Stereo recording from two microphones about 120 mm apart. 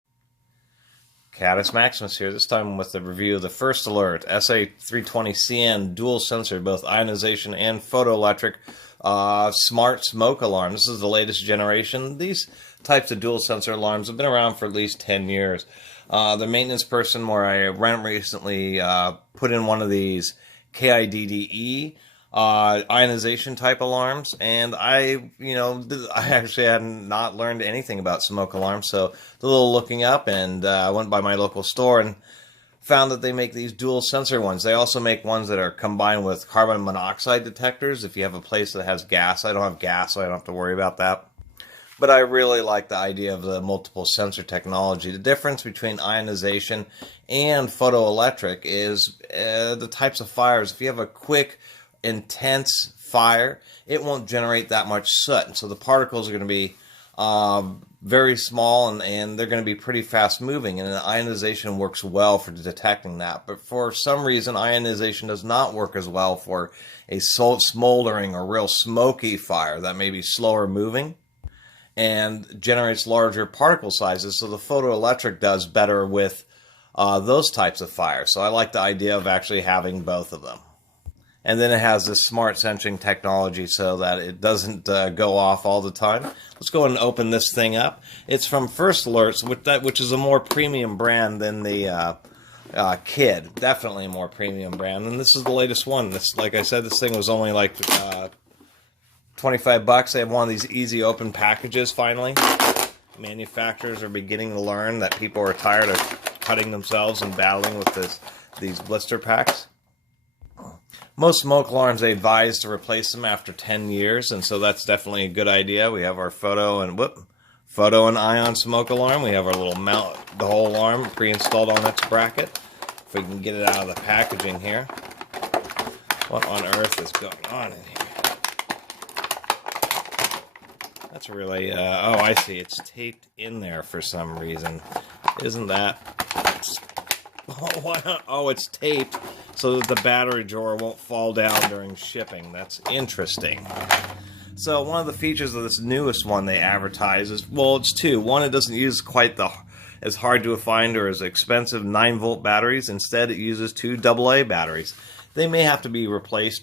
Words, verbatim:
Caddis Maximus here, this time with the review of the First Alert S A three twenty C N dual sensor, both ionization and photoelectric uh, smart smoke alarm. This is the latest generation. These types of dual sensor alarms have been around for at least ten years. Uh, the maintenance person where I ran recently uh, put in one of these K I D D E uh, ionization type alarms, and I, you know, I actually had not learned anything about smoke alarms, so did a little looking up, and I uh, went by my local store and found that they make these dual sensor ones. They also make ones that are combined with carbon monoxide detectors if you have a place that has gas. I don't have gas, so I don't have to worry about that. But I really like the idea of the multiple sensor technology. The difference between ionization and photoelectric is uh, the types of fires. If you have a quick, intense fire, it won't generate that much soot. And so the particles are going to be uh, very small, and, and they're going to be pretty fast moving. And the ionization works well for detecting that. But for some reason, ionization does not work as well for a smoldering or real smoky fire that may be slower moving and generates larger particle sizes, so the photoelectric does better with uh, those types of fires. So I like the idea of actually having both of them. And then it has this smart sensing technology so that it doesn't uh, go off all the time. Let's go and open this thing up. It's from First Alert, which, that, which is a more premium brand than the uh, uh, Kid. Definitely a more premium brand. And this is the latest one. This, like I said, this thing was only like Uh, twenty-five bucks. They have one of these easy open packages finally. Manufacturers are beginning to learn that people are tired of cutting themselves and battling with this, these blister packs. Most smoke alarms, they advise to replace them after ten years, and so that's definitely a good idea. We have our photo and whoop, photo and ion smoke alarm. We have our little mount, the whole alarm pre-installed on its bracket. If we can get it out of the packaging here. What on earth is going on in here? That's really, uh, oh, I see. It's taped in there for some reason. Isn't that? Oh, oh, it's taped so that the battery drawer won't fall down during shipping. That's interesting. So one of the features of this newest one they advertise is, well, it's two. One, it doesn't use quite the as hard to find or as expensive nine volt batteries. Instead, it uses two double A batteries. They may have to be replaced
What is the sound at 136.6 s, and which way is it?
Typing, 45° left (ahead or behind).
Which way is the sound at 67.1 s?
25° left (ahead or behind).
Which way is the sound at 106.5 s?
45° left (ahead or behind).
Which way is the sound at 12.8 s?
20° left (ahead or behind).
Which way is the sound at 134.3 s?
45° left (ahead or behind).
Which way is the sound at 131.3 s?
55° left (ahead or behind).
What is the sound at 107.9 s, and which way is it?
Speech, 25° left (ahead or behind).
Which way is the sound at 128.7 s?
20° left (ahead or behind).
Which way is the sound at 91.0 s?
35° left (ahead or behind).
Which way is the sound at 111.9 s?
25° left (ahead or behind).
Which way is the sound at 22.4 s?
50° left (ahead or behind).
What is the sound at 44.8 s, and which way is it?
Speech, 35° left (ahead or behind).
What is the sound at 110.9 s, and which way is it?
Speech, 30° left (ahead or behind).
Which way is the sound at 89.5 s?
65° left (ahead or behind).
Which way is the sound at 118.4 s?
45° left (ahead or behind).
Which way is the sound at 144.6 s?
30° left (ahead or behind).